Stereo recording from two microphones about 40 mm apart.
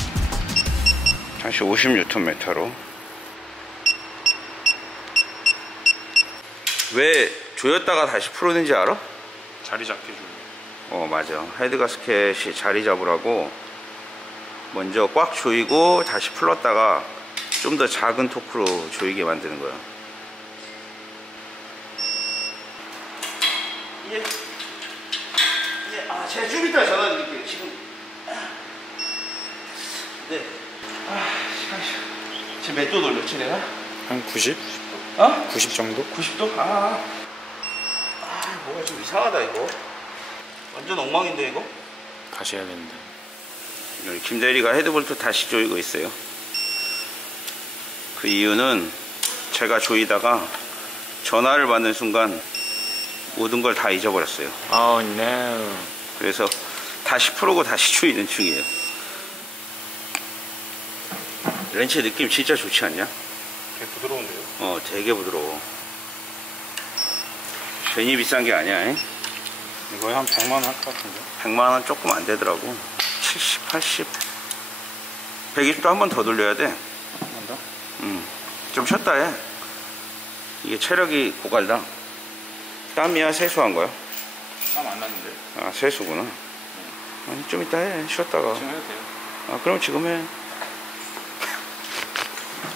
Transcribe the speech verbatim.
다시 오십 뉴턴미터로. 왜 조였다가 다시 풀어낸지 알아? 자리 잡게 주는. 어 맞아. 헤드 가스켓이 자리 잡으라고 먼저 꽉 조이고 다시 풀었다가 좀 더 작은 토크로 조이게 만드는 거야. 예. 예. 아 제가 좀 이따 전화드릴게요. 지금. 네. 아 시간 지금 몇 도 돌렸지 내가? 한 구십? 어? 구십 정도? 구십 도? 아, 아 뭐가 좀 이상하다 이거. 완전 엉망인데 이거? 다시 해야 되는데. 여기 김대리가 헤드볼트 다시 조이고 있어요. 그 이유는 제가 조이다가 전화를 받는 순간 모든 걸 다 잊어버렸어요. Oh, no. 그래서 다시 풀고 다시 조이는 중이에요. 렌치 느낌 진짜 좋지 않냐? 되게 부드러운데요? 어 되게 부드러워. 괜히 비싼 게 아니야. 에? 이거에 한 백만 원 할 것 같은데? 백만 원 조금 안 되더라고. 칠십, 팔십, 백이십 도 한 번 더 돌려야 돼. 한 번 더? 응. 좀 쉬었다 해. 이게 체력이 고갈다. 땀이야 세수한 거야? 땀 안 났는데. 아 세수구나. 네. 아니 좀 이따 해. 쉬었다가. 지금 해도 돼요? 아 그럼 지금 해.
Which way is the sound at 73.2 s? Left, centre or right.
Centre.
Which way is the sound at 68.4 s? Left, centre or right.
Centre.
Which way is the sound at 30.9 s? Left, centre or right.
Centre.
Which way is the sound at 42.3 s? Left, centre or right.
Centre.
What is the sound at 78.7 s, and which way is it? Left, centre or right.
Speech, centre.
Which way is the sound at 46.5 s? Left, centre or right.
Centre.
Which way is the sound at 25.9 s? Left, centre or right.
Centre.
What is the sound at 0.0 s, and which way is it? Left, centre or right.
Music, centre.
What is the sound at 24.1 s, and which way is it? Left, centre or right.
A man's voice, centre.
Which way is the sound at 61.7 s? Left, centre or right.
Centre.